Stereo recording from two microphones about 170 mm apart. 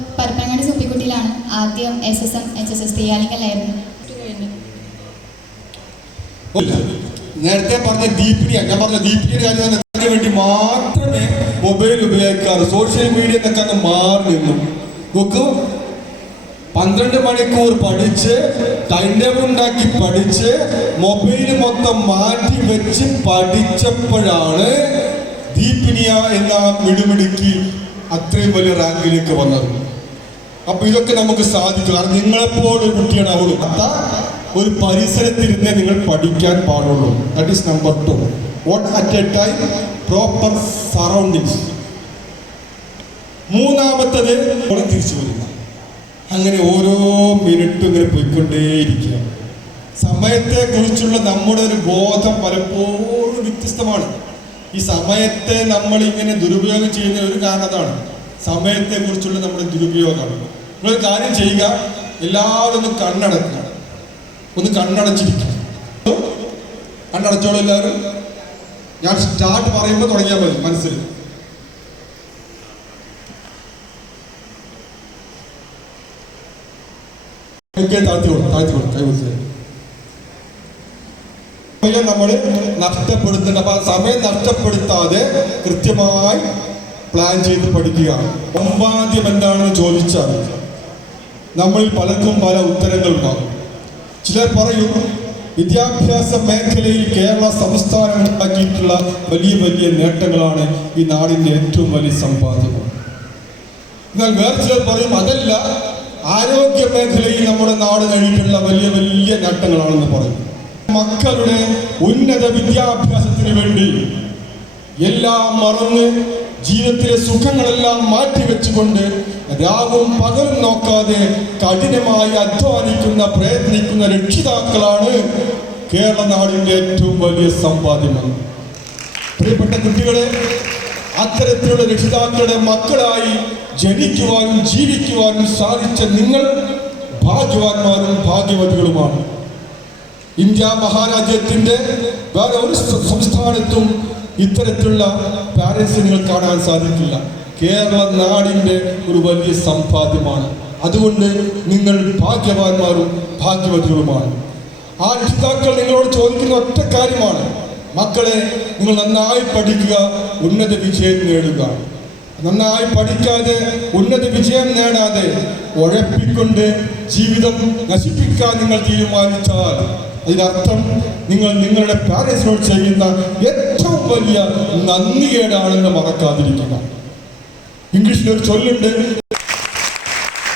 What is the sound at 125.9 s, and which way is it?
A man's voice, 35° right (ahead or behind).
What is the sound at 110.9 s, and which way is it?
A man's voice, 40° right (ahead or behind).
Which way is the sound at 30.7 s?
35° right (ahead or behind).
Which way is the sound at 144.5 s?
30° right (ahead or behind).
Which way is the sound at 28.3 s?
40° right (ahead or behind).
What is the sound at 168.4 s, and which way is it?
Speech, 40° right (ahead or behind).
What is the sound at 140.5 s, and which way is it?
A man's voice, 30° right (ahead or behind).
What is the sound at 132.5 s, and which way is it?
A man's voice, 35° right (ahead or behind).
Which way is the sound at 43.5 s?
40° right (ahead or behind).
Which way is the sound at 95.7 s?
40° right (ahead or behind).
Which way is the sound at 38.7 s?
40° right (ahead or behind).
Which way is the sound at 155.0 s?
35° right (ahead or behind).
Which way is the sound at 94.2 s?
40° right (ahead or behind).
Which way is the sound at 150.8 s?
25° right (ahead or behind).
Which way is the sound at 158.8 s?
35° right (ahead or behind).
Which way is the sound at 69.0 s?
90° right.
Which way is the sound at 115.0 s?
35° right (ahead or behind).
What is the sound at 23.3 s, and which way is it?
A man's voice, 35° right (ahead or behind).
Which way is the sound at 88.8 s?
40° right (ahead or behind).